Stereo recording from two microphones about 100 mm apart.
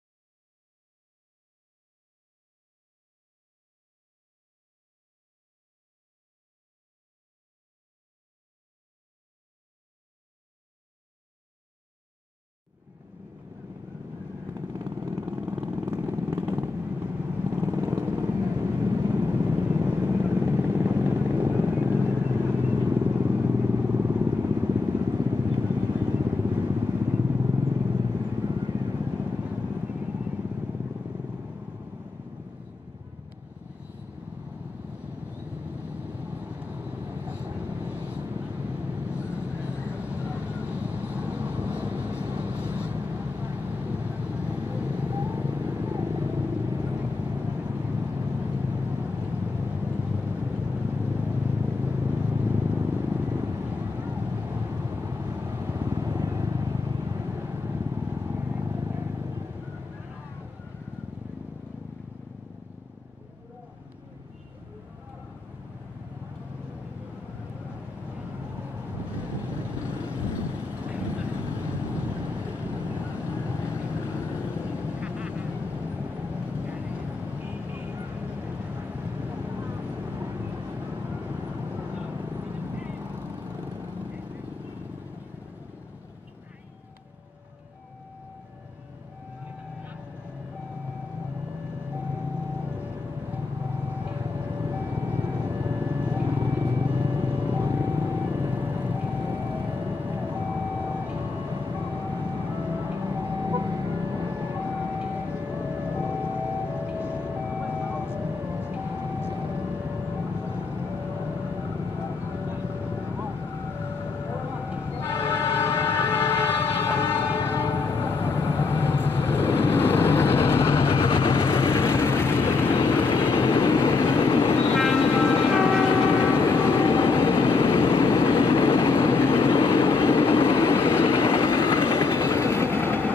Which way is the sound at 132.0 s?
25° left (ahead or behind).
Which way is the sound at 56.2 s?
30° right (ahead or behind).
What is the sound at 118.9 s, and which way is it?
Vehicle, 25° left (ahead or behind).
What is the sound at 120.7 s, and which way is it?
Vehicle, 65° left (ahead or behind).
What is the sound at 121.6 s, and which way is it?
Vehicle, 25° left (ahead or behind).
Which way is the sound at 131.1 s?
25° left (ahead or behind).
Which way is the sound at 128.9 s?
25° left (ahead or behind).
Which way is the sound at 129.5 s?
25° left (ahead or behind).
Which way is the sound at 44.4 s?
15° right (ahead or behind).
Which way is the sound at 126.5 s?
25° left (ahead or behind).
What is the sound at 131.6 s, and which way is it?
Train, 25° left (ahead or behind).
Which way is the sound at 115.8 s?
25° left (ahead or behind).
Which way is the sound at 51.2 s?
15° right (ahead or behind).